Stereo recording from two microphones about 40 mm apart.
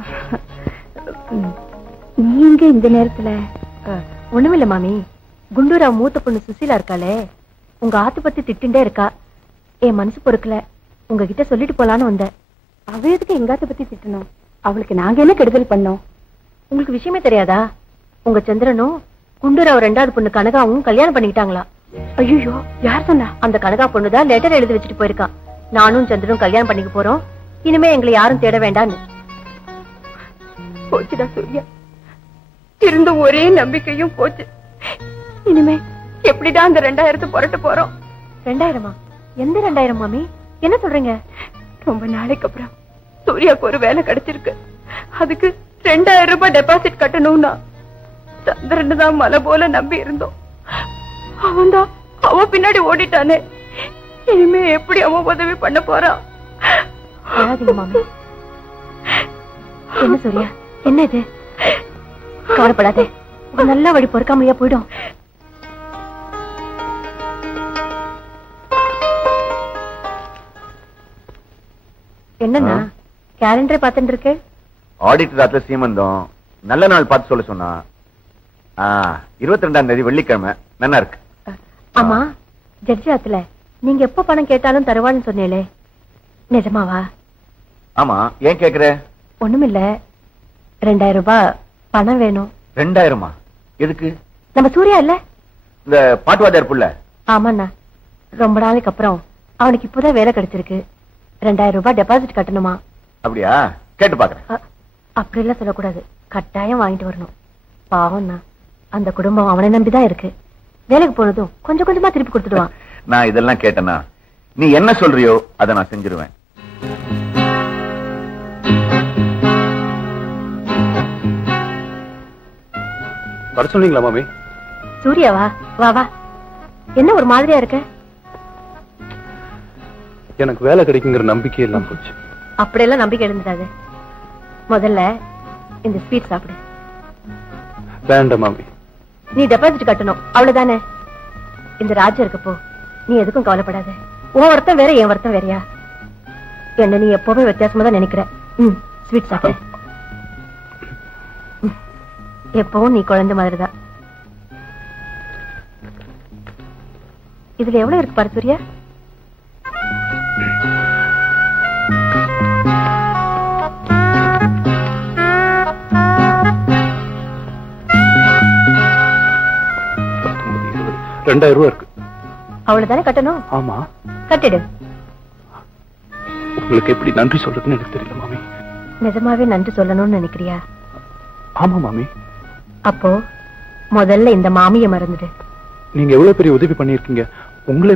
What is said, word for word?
நீங்க இந்த நேரத்துல? ஒண்ணுமில்ல மாமி, குண்டூராவ் மூத்த பொண்ணு சுசீலா இருக்காளே, உங்க ஆத்து பத்தி திட்டுண்டே இருக்கா. என் மனசு பொறுக்கல, உங்ககிட்ட சொல்லிட்டு போலான்னு வந்தேன். அவ எதுக்கு எங்க ஆத்த பத்தி திட்டணும்? அவளுக்கு நாங்க என்ன கெடுதல் பண்ணோம்? உங்களுக்கு விஷயமே தெரியாதா? உங்க சந்திரனும் குண்டூராவ் ரெண்டாவது பொண்ணு கனகாவும் கல்யாணம் பண்ணிக்கிட்டாங்களா? ஐயோ, யார் சொன்னா? அந்த கனகா பொண்ணுதான் லெட்டர் எழுதி வச்சுட்டு போயிருக்கான். நானும் சந்திரனும் கல்யாணம் பண்ணிக்க போறோம், இனிமே எங்களை யாரும் தேட வேண்டான்னு. போச்சுடா சூர்யா, இருந்த ஒரே நம்பிக்கையும் போச்சு. இனிமே எப்படிதான் அந்த ரெண்டாயிரத்து புரட்ட போறோம்? ரெண்டாயிரமா? எந்த ரெண்டாயிரம் மாமி? என்ன சொல்றீங்க? ரொம்ப நாளைக்கு அப்புறம் சூர்யாக்கு ஒரு வேலை கிடைச்சிருக்கு. அதுக்கு ரெண்டாயிரம் ரூபாய் டெபாசிட் கட்டணும்னா சந்திரன் தான் மலை போல நம்பி இருந்தோம். அவன் தான் அவ பின்னாடி ஓடிட்டானே. இனிமே எப்படி அவன் உதவி பண்ண போறான்? மாமி, என்ன சூர்யா, என்ன இது? கவலைப்படாதே, நல்ல வழி பொறுக்காமையா போயிடும். என்னன்னா கேலண்டரை பார்த்துட்டு இருக்கு. ஆடிட்டர் ஆத்துல சீமந்தம் நல்ல நாள் பார்த்து சொல்ல சொன்னா. இருபத்தி ரெண்டாம் தேதி வெள்ளிக்கிழமை நல்லா இருக்கு. ஆமா, ஜட்ஜி ஆத்துல நீங்க எப்ப பணம் கேட்டாலும் தருவான்னு சொன்னீங்களே, நிஜமாவா? ஆமா, ஏன் கேக்குற? ஒண்ணுமில்ல, ரெண்டாயிரம் ரூபாய் பணம் வேணும். ரெண்டாயிரமா? எதுக்கு? நம்ம சூர்யா இல்ல, இந்த பாட்டுவாதியார் புள்ள. ஆமாண்ணா, ரொம்ப நாளைக்கு அப்புறம் அவனுக்கு இப்பதான் வேலை கிடைச்சிருக்கு. ரெண்டாயிரம் ரூபாய் டெபாசிட் கட்டணுமா? அப்படியா? கேட்டு பாக்குறேன். அப்படி எல்லாம் சொல்லக்கூடாது, கட்டாயம் வாங்கிட்டு வரணும். பாவம்ண்ணா, அந்த குடும்பம் அவனை நம்பிதான் இருக்கு. வேலைக்கு போனதும் கொஞ்சம் கொஞ்சமா திருப்பி கொடுத்துடுவான். நான் இதெல்லாம் கேட்டேன்னா நீ என்ன சொல்றியோ அதை நான் செஞ்சிருவேன். வர சொன்னீங்களா மாமி? சூர்யாவா? வா வா. என்ன ஒரு மாதிரியா இருக்க? எனக்கு வேலை கிடைக்குங்கிற நம்பிக்கை எல்லாம் போச்சு. அப்படியெல்லாம் நம்பிக்கை எழுந்துடாது. முதல்ல இந்த ஸ்வீட் சாப்பிடு. வேண்டாம் மாமி. நீ டெபாசிட் கட்டணும், அவ்வளவுதானே? இந்த ராஜா இருக்கப்போ நீ எதுக்கும் கவலைப்படாத. உன் வருத்தம் வேற, என் வருத்தம் வேறையா? என்ன நீ எப்பவுமே வித்தியாசமா தான் நினைக்கிற. ம், ஸ்வீட் சாப்பிடு. எப்பவும் நீ குழந்தை மாதிரிதான். இதுல எவ்வளவு இருக்கு பாரு சூர்யா. ரெண்டாயிரம் ரூபாய் இருக்கு. அவ்வளவுதானே கட்டணும்? ஆமா, கட்டிடு. உங்களுக்கு எப்படி நன்றி சொல்றதுன்னு எனக்கு தெரியல மாமி. நிஜமாவே நன்றி சொல்லணும்னு நினைக்கிறியா? ஆமா மாமி. அப்போ முதல்ல இந்த மாமியை மறந்துடு. நீங்க எவ்வளவு பெரிய உதவி பண்ணிருக்கீங்க, உங்களை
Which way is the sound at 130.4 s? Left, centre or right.
Left.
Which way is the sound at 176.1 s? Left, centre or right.
Left.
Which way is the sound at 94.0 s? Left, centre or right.
Left.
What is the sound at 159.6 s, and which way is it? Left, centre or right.
Music, left.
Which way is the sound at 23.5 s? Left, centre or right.
Left.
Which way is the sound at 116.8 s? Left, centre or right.
Left.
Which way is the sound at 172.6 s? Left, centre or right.
Left.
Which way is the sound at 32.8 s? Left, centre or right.
Left.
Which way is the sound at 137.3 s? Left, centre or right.
Left.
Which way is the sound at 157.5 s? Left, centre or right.
Left.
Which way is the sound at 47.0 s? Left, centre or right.
Left.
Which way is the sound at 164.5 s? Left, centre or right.
Left.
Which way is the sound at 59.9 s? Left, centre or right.
Left.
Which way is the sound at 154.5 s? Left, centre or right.
Left.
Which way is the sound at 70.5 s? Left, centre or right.
Left.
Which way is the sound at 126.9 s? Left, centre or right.
Left.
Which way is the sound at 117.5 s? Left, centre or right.
Left.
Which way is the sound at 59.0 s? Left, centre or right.
Left.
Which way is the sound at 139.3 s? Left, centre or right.
Left.